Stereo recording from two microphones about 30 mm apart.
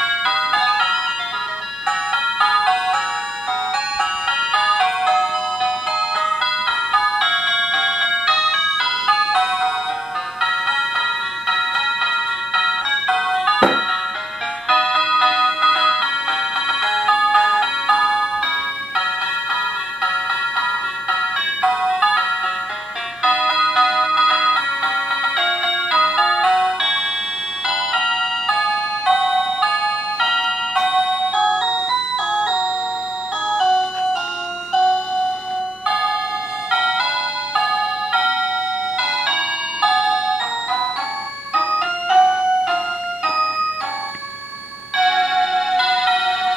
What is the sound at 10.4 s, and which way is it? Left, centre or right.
Music, centre.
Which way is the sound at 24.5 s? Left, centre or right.
Centre.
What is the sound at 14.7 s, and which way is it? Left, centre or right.
Music, centre.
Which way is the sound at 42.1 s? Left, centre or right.
Right.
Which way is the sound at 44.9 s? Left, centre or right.
Centre.